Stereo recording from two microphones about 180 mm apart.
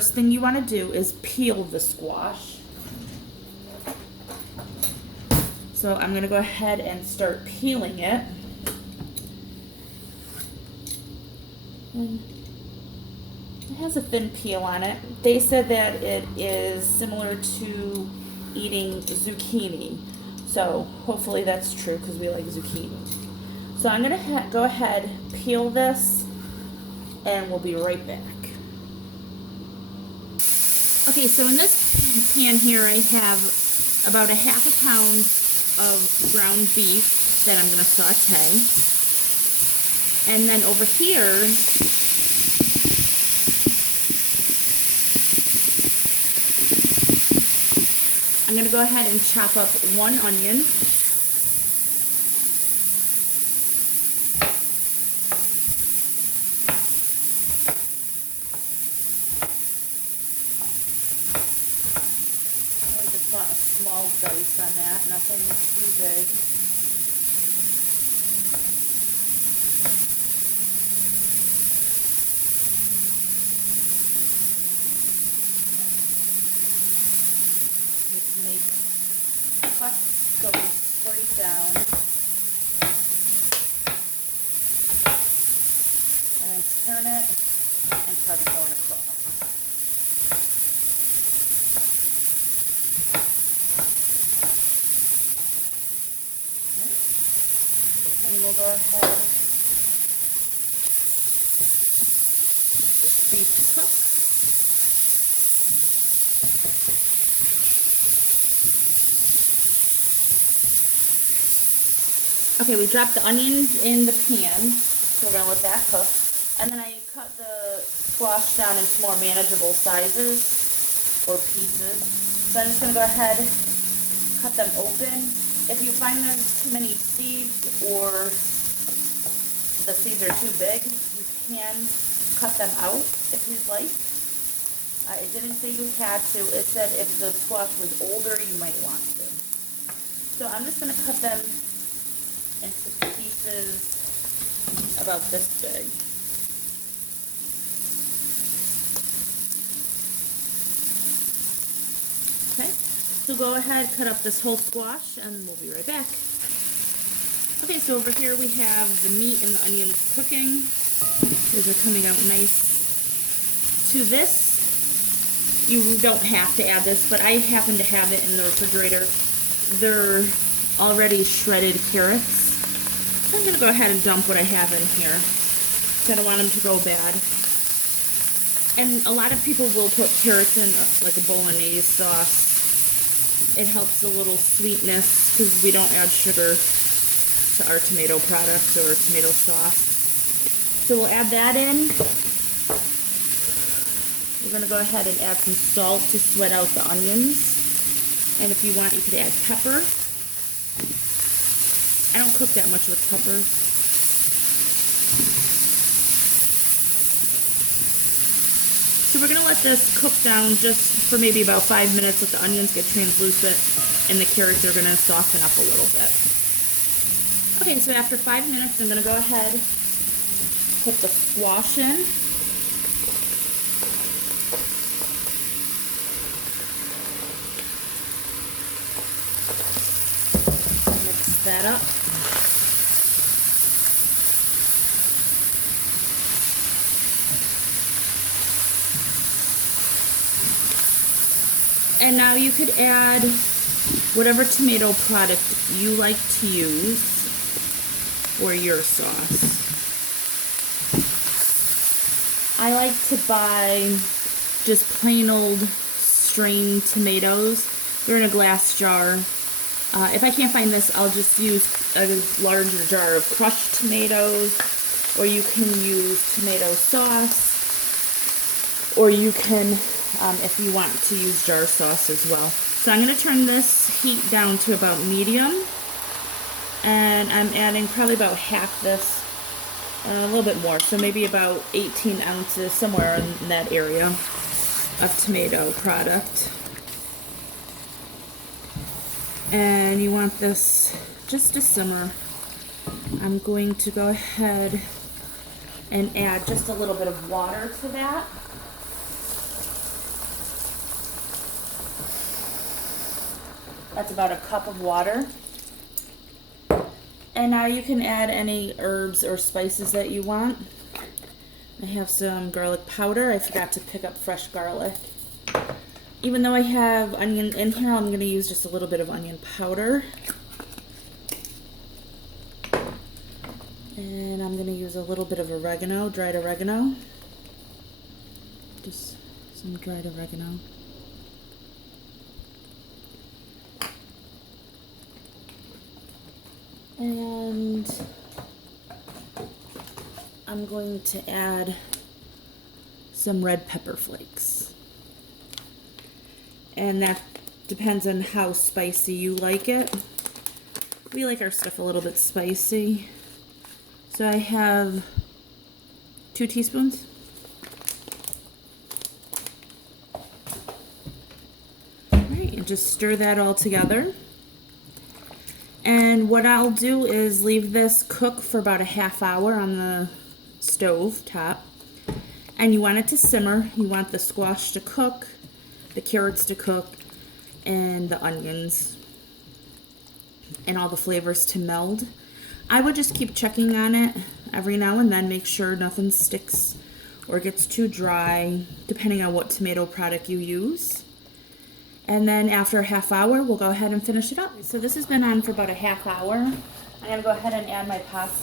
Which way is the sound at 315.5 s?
30° right (ahead or behind).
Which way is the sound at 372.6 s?
60° left (ahead or behind).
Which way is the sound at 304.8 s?
5° left (ahead or behind).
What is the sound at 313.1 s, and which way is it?
A woman's voice, 35° left (ahead or behind).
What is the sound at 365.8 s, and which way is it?
Speech, 65° left (ahead or behind).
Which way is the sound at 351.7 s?
55° left (ahead or behind).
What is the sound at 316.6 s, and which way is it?
A woman's voice, 30° left (ahead or behind).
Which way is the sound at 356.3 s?
60° left (ahead or behind).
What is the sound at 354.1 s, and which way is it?
A woman's voice, 55° left (ahead or behind).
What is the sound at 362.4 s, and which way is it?
Speech, 60° left (ahead or behind).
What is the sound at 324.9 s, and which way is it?
A woman's voice, 30° left (ahead or behind).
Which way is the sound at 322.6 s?
25° right (ahead or behind).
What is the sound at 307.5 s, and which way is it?
Speech, 20° left (ahead or behind).